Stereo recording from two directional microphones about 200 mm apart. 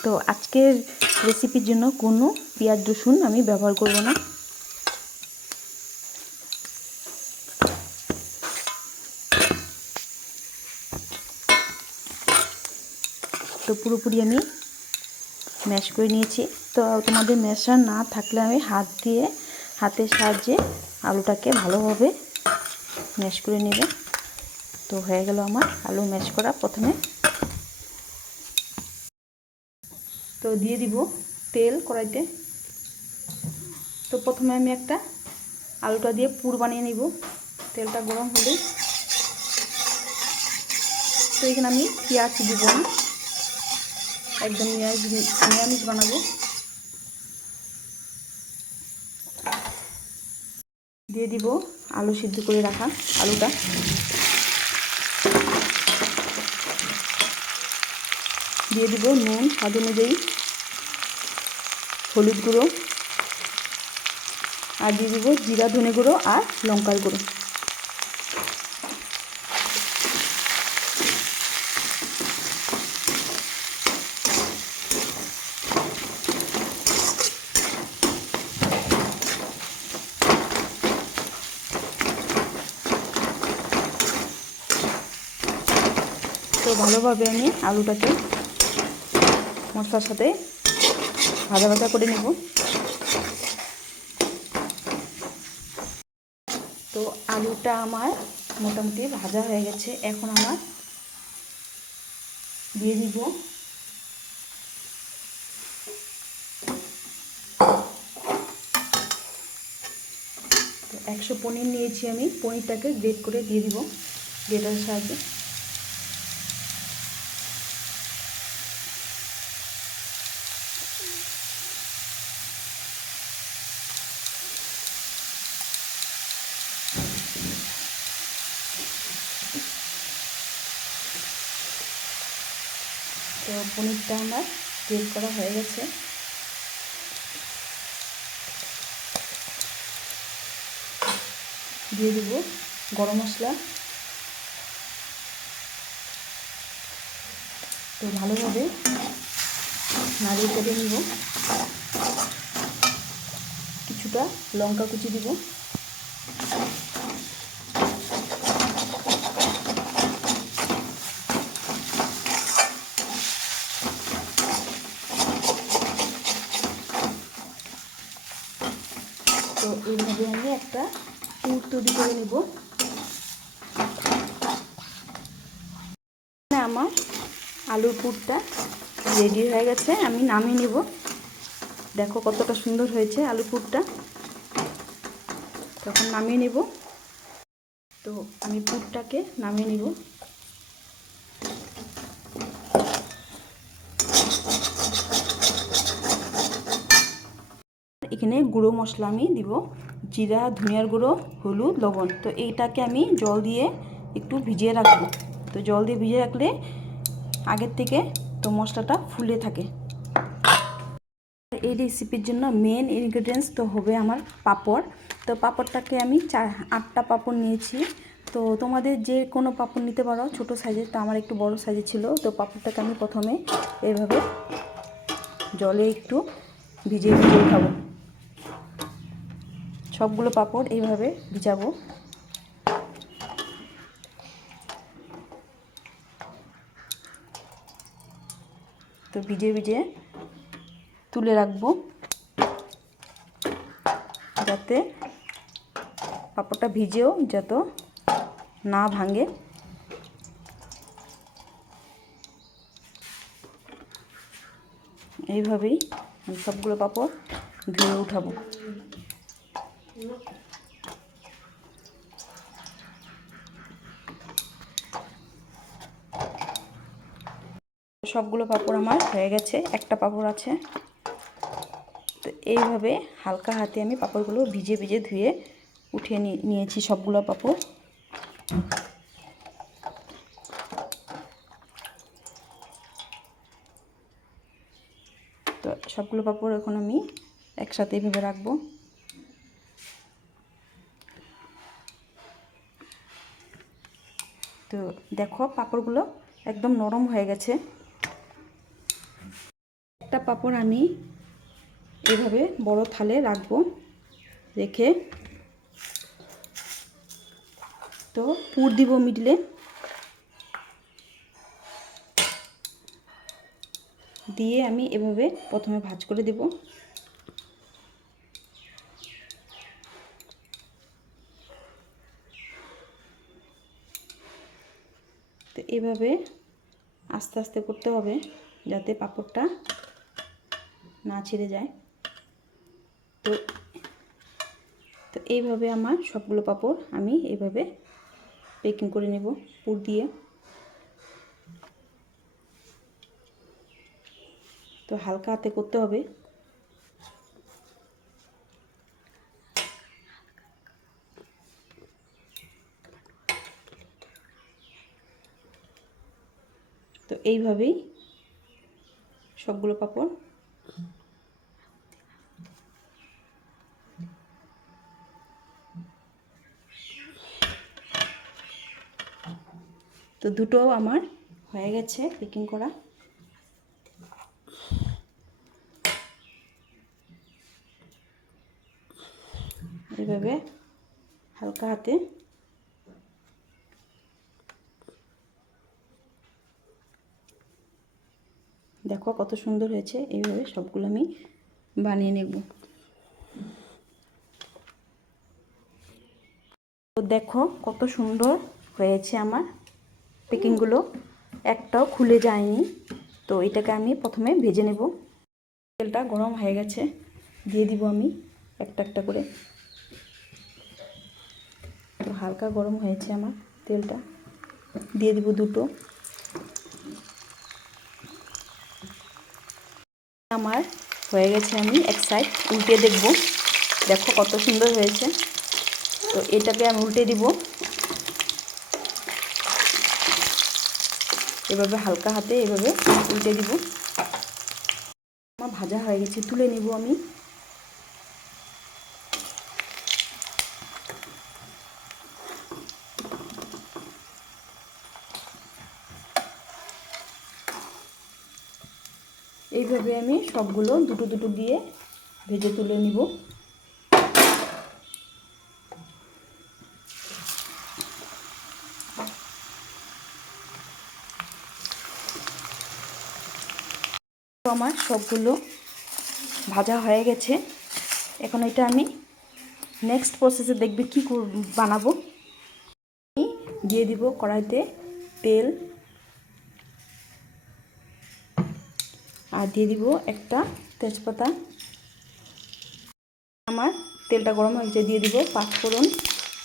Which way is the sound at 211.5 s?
15° left (ahead or behind).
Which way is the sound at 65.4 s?
10° left (ahead or behind).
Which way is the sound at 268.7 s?
5° left (ahead or behind).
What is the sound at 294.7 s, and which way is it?
Speech, 10° left (ahead or behind).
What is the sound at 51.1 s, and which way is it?
Speech, 15° left (ahead or behind).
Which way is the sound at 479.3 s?
25° left (ahead or behind).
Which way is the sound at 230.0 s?
5° right (ahead or behind).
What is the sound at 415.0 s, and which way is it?
Speech, 10° left (ahead or behind).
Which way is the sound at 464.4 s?
5° left (ahead or behind).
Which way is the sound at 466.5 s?
Centre (ahead or behind).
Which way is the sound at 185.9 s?
Centre (ahead or behind).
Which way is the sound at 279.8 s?
20° right (ahead or behind).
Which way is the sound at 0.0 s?
Centre (ahead or behind).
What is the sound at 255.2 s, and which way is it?
Speech, centre (ahead or behind).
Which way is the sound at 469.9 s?
5° left (ahead or behind).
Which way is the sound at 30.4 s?
5° right (ahead or behind).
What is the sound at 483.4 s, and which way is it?
Speech, 15° left (ahead or behind).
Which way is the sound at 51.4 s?
Centre (ahead or behind).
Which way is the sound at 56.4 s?
Centre (ahead or behind).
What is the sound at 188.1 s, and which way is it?
A woman's voice, centre (ahead or behind).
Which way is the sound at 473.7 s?
15° left (ahead or behind).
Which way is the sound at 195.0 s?
Centre (ahead or behind).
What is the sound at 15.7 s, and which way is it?
Speech, centre (ahead or behind).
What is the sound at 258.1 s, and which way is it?
Speech, 10° left (ahead or behind).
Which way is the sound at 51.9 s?
10° left (ahead or behind).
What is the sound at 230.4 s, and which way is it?
Speech, 10° left (ahead or behind).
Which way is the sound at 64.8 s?
25° left (ahead or behind).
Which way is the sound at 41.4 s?
10° right (ahead or behind).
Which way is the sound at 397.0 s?
25° left (ahead or behind).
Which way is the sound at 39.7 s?
10° right (ahead or behind).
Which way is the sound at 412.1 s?
15° left (ahead or behind).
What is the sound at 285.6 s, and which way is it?
Speech, 5° left (ahead or behind).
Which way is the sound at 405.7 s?
5° left (ahead or behind).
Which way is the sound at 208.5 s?
5° left (ahead or behind).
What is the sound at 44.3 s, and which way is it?
Speech, 5° right (ahead or behind).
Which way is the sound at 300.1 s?
30° right (ahead or behind).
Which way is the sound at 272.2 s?
Centre (ahead or behind).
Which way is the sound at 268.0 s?
Centre (ahead or behind).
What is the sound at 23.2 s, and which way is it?
Speech, 5° right (ahead or behind).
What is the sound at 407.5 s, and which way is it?
Speech, 20° left (ahead or behind).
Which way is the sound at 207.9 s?
10° left (ahead or behind).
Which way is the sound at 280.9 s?
5° left (ahead or behind).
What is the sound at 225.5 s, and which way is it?
Speech, 10° left (ahead or behind).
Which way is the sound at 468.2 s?
5° left (ahead or behind).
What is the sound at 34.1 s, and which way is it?
Speech, centre (ahead or behind).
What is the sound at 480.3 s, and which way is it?
Speech, 15° left (ahead or behind).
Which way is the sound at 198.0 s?
5° left (ahead or behind).